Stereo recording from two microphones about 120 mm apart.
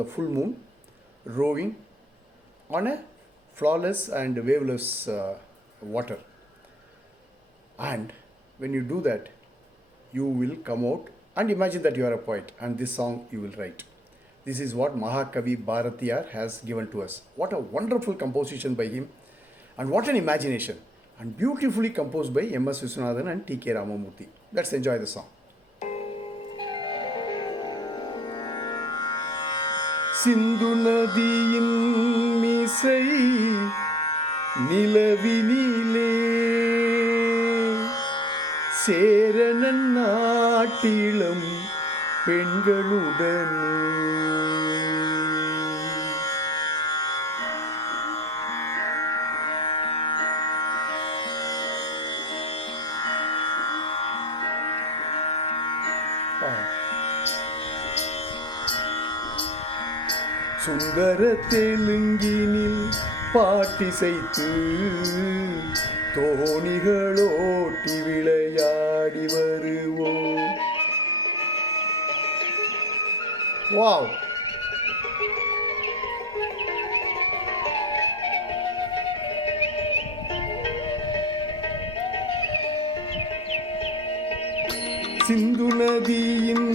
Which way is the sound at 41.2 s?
25° left (ahead or behind).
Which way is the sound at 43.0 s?
40° left (ahead or behind).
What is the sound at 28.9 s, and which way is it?
Music, 35° left (ahead or behind).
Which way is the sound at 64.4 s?
40° left (ahead or behind).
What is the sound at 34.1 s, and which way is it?
Music, 60° left (ahead or behind).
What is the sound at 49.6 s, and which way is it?
Music, 40° left (ahead or behind).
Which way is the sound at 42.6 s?
60° left (ahead or behind).